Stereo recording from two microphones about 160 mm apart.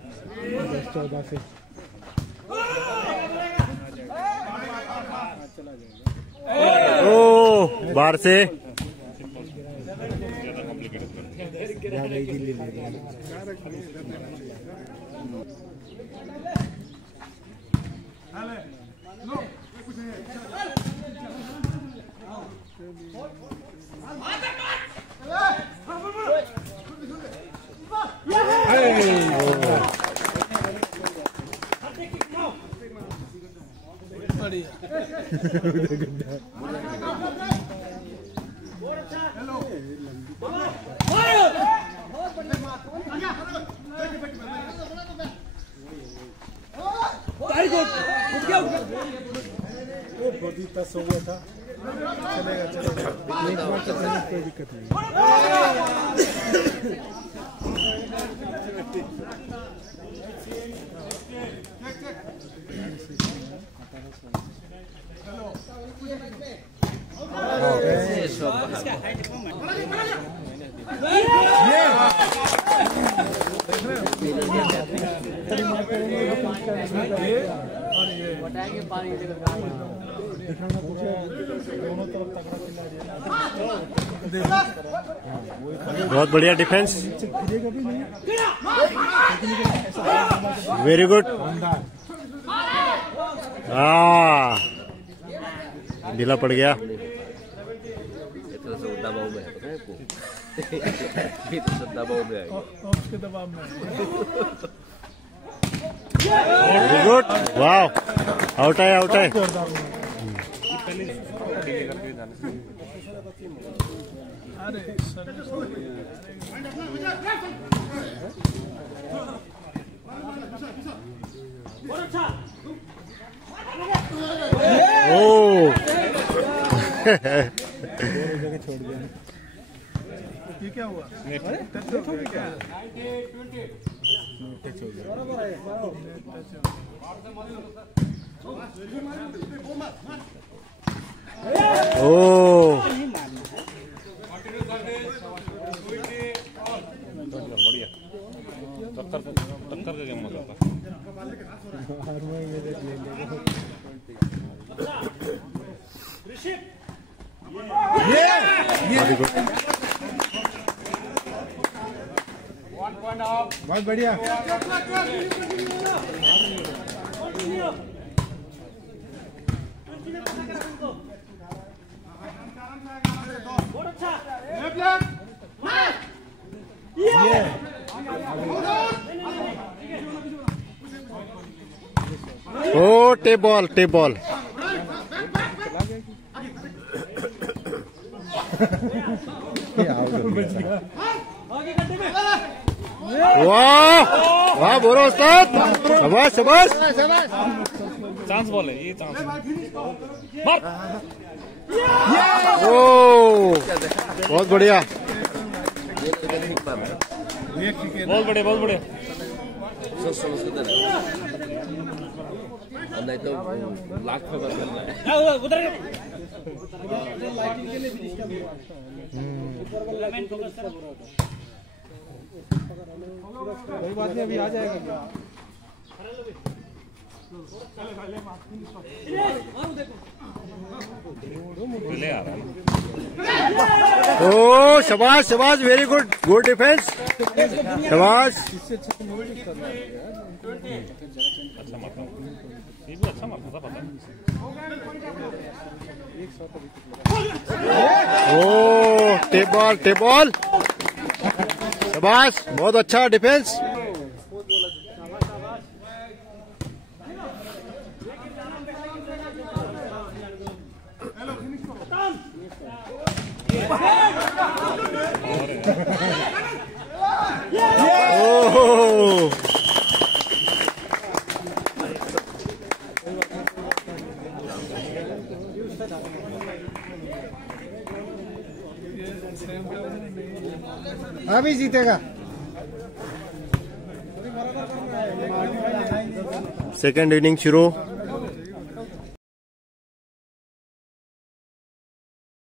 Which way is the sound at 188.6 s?
60° right (ahead or behind).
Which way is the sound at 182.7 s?
10° left (ahead or behind).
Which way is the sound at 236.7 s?
90° left.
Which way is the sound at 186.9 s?
20° right (ahead or behind).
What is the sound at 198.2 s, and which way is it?
Speech, 50° left (ahead or behind).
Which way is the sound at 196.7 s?
90° right.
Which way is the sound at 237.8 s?
15° left (ahead or behind).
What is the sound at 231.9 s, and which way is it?
A man's voice, 65° left (ahead or behind).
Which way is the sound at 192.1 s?
Centre (ahead or behind).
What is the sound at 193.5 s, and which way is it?
Speech, 10° left (ahead or behind).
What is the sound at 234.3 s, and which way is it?
Speech, 15° left (ahead or behind).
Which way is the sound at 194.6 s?
10° left (ahead or behind).